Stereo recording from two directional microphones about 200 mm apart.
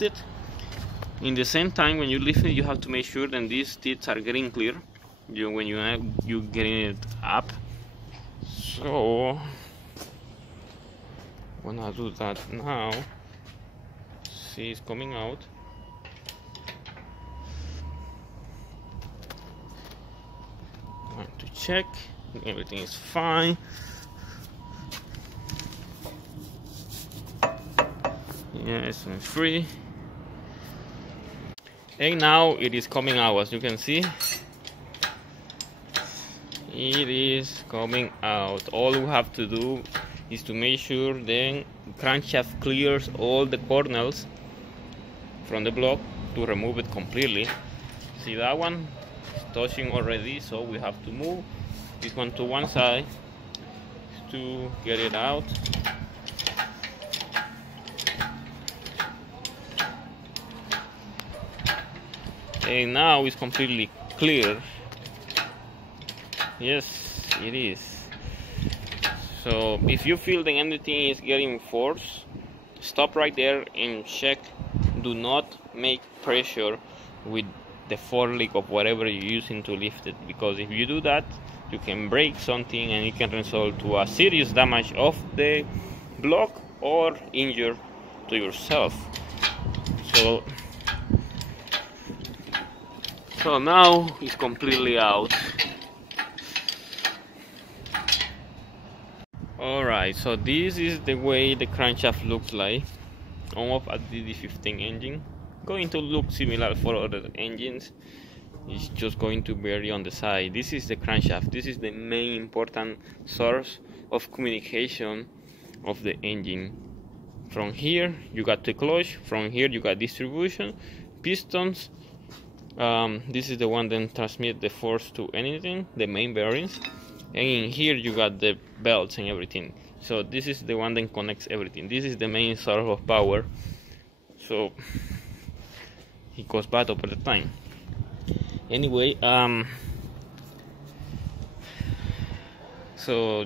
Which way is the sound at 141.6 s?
Centre (ahead or behind).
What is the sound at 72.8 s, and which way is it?
Speech, 5° right (ahead or behind).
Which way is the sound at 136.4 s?
10° right (ahead or behind).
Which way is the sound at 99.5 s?
5° right (ahead or behind).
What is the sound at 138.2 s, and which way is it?
Speech, 30° right (ahead or behind).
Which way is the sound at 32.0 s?
5° right (ahead or behind).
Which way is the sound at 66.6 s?
5° right (ahead or behind).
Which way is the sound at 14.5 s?
Centre (ahead or behind).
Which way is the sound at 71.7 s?
10° right (ahead or behind).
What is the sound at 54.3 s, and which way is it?
Speech, 5° right (ahead or behind).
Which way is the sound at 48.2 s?
5° right (ahead or behind).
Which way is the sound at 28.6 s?
10° right (ahead or behind).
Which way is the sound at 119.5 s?
Centre (ahead or behind).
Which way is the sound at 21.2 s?
5° left (ahead or behind).